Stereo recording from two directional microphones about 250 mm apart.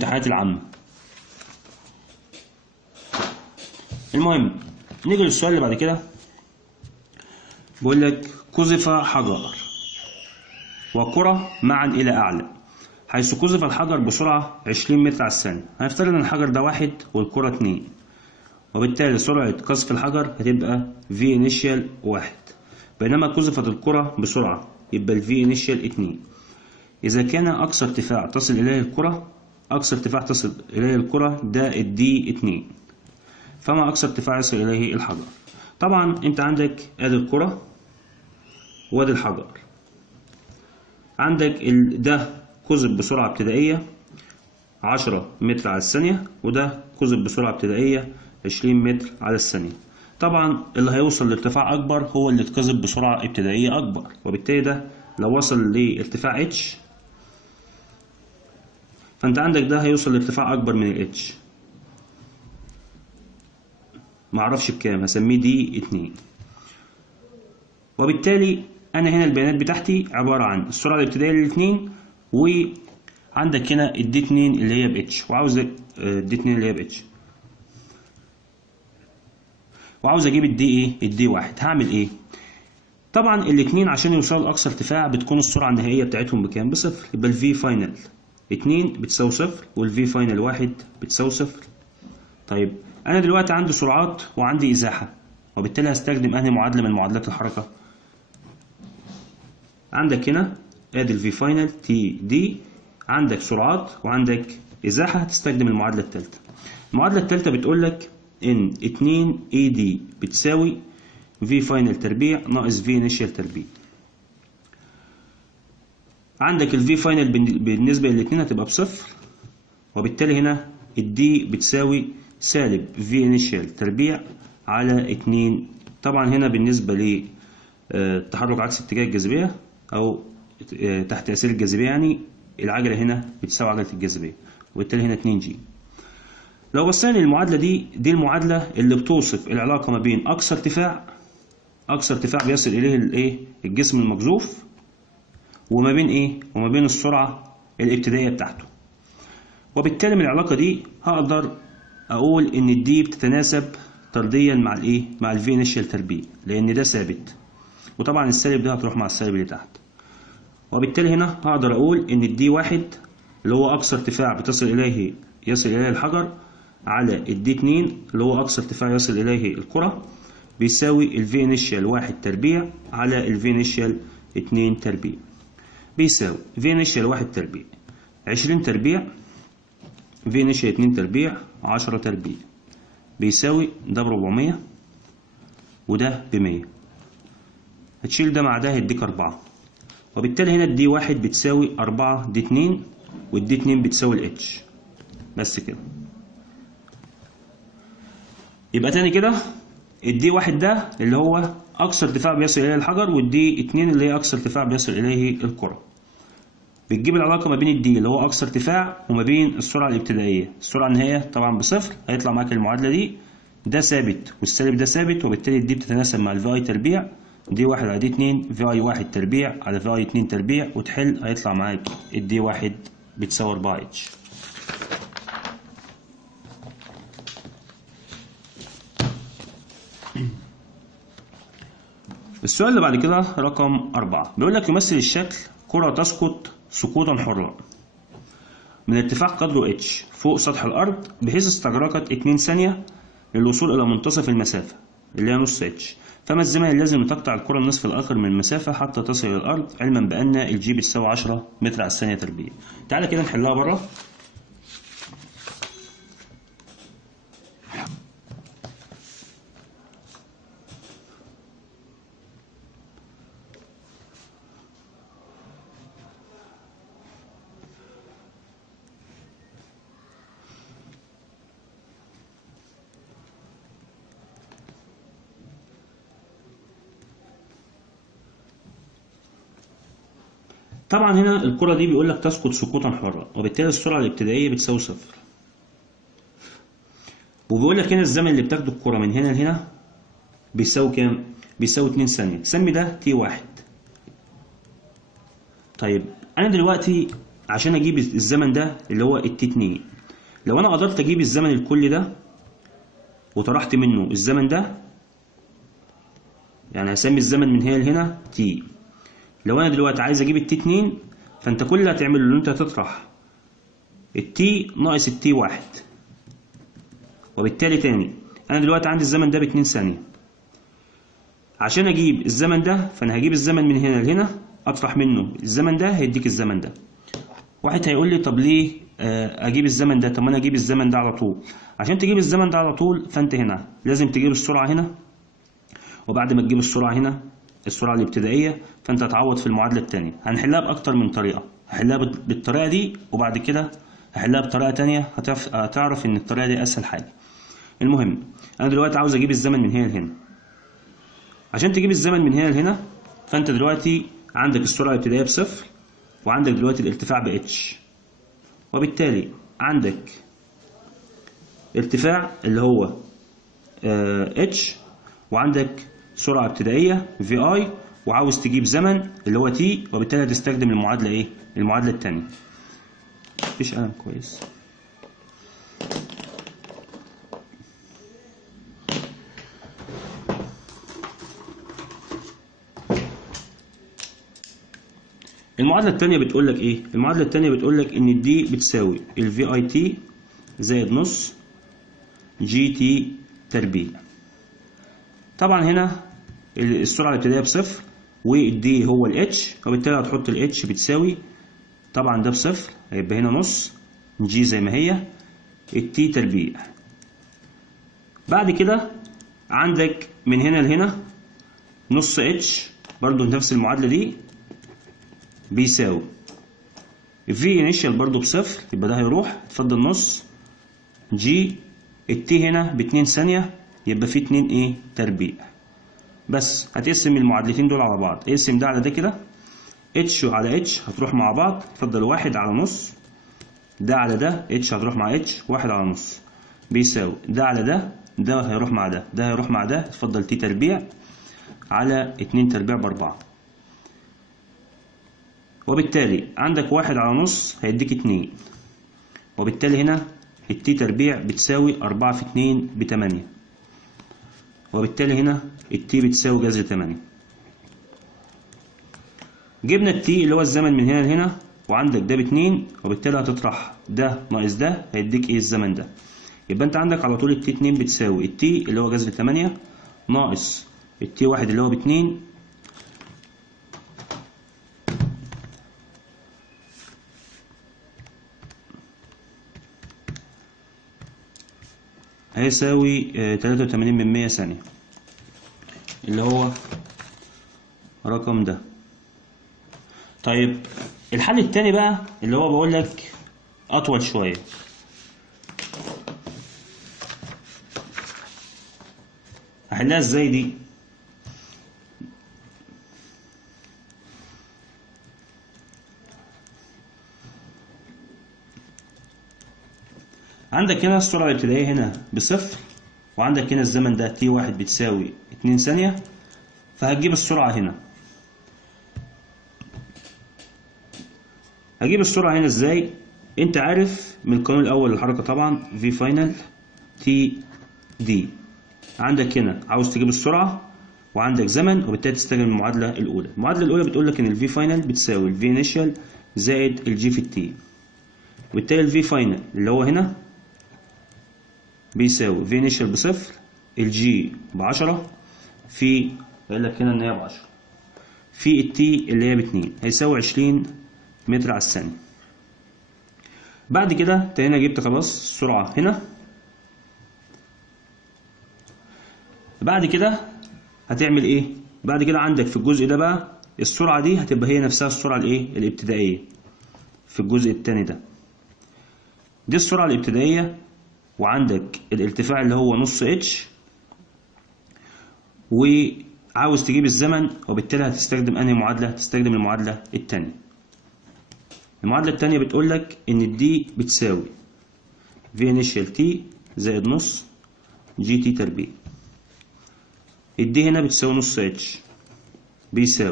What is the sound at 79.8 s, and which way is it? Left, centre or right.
A man's voice, right.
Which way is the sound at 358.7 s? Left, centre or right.
Right.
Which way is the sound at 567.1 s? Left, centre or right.
Right.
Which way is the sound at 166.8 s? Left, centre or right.
Right.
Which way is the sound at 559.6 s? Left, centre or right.
Right.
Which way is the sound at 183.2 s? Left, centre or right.
Right.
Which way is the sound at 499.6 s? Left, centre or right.
Right.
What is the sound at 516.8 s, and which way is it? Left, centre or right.
Speech, right.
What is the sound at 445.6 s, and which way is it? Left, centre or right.
Speech, right.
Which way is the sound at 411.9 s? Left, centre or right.
Right.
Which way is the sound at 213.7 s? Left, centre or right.
Right.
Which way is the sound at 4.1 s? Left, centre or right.
Right.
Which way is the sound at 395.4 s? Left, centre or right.
Right.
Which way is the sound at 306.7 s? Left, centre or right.
Right.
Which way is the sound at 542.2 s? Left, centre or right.
Right.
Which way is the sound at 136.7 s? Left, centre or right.
Right.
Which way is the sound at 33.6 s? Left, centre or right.
Right.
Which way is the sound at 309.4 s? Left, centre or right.
Right.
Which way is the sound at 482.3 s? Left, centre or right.
Right.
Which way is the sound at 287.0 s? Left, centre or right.
Right.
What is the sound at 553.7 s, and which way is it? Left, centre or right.
A man's voice, right.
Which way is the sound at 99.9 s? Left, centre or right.
Right.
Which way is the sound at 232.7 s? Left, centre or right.
Right.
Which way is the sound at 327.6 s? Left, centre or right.
Right.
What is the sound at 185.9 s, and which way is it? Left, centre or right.
Speech, right.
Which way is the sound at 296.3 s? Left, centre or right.
Right.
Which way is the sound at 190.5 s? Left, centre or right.
Right.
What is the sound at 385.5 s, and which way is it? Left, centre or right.
Speech, right.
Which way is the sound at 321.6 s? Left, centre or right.
Right.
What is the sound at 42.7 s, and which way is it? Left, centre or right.
A man's voice, right.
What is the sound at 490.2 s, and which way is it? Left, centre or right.
A man's voice, right.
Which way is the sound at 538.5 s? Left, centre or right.
Right.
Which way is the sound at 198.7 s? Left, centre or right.
Right.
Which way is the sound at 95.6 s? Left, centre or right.
Right.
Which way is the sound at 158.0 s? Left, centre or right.
Right.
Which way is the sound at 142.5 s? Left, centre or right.
Right.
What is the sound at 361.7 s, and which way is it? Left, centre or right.
Speech, right.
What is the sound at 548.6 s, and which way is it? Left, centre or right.
A man's voice, right.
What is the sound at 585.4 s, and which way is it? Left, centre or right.
A man's voice, right.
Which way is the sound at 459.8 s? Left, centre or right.
Right.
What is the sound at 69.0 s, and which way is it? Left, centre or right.
A man's voice, right.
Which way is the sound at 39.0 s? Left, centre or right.
Right.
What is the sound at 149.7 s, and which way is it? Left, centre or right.
A man's voice, right.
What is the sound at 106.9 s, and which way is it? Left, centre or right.
Speech, right.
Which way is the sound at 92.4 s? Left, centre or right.
Right.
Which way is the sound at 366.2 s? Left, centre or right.
Right.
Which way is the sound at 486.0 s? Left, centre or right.
Right.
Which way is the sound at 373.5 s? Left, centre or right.
Right.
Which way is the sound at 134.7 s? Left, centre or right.
Right.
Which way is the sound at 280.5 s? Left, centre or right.
Right.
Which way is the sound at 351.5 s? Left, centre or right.
Right.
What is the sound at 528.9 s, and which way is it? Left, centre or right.
Speech, right.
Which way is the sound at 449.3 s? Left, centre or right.
Right.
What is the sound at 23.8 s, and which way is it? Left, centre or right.
A man's voice, right.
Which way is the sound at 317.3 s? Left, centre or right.
Right.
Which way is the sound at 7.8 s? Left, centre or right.
Right.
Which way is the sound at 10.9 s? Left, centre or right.
Right.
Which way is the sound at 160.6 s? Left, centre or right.
Right.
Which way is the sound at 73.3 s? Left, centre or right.
Right.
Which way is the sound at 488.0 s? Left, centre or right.
Right.